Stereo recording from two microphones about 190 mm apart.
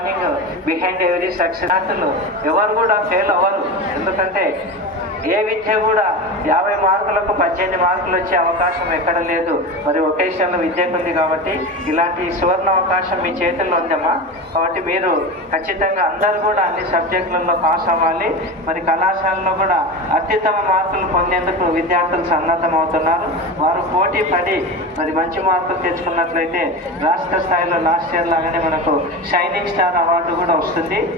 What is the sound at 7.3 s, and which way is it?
A man's voice, 45° right (ahead or behind).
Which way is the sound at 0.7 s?
50° right (ahead or behind).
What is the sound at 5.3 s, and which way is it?
A man's voice, 45° right (ahead or behind).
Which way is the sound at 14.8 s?
45° right (ahead or behind).